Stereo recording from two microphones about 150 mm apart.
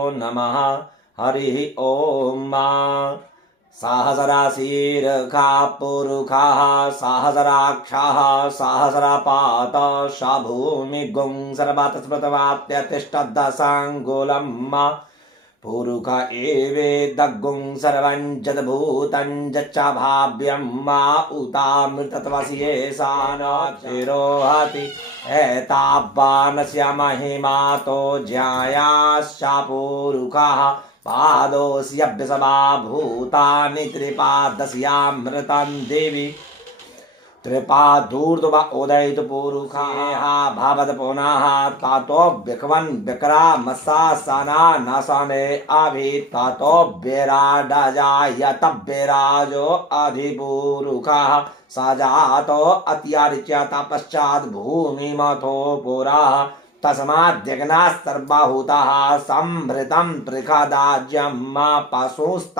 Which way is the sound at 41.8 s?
25° left (ahead or behind).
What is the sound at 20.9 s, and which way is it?
Mantra, 30° left (ahead or behind).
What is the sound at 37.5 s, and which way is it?
Mantra, 25° left (ahead or behind).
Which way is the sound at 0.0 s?
25° left (ahead or behind).